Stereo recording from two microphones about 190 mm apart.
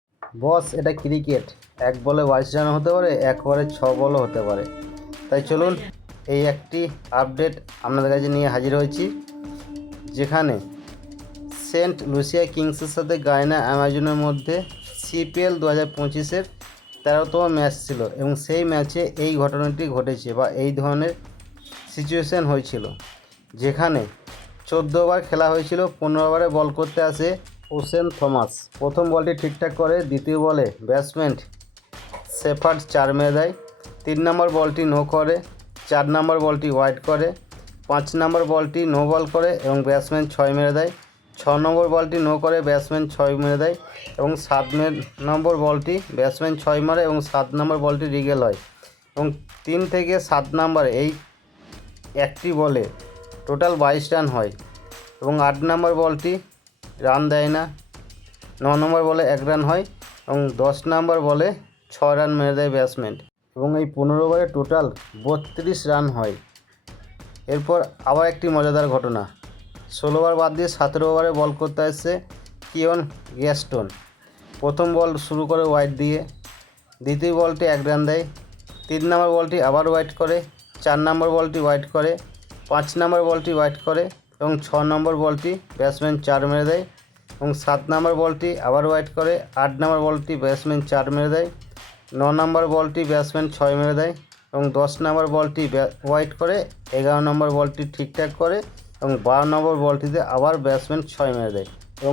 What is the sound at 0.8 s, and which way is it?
Speech, 20° left (ahead or behind).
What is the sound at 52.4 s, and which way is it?
Speech, 20° left (ahead or behind).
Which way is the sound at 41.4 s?
15° left (ahead or behind).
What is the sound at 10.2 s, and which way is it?
Speech, 20° left (ahead or behind).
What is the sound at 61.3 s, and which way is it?
Speech, 20° left (ahead or behind).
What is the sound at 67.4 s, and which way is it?
Speech, 20° left (ahead or behind).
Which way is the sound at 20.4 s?
20° left (ahead or behind).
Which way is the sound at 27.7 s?
30° left (ahead or behind).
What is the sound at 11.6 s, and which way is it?
Speech, 20° left (ahead or behind).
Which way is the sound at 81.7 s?
20° left (ahead or behind).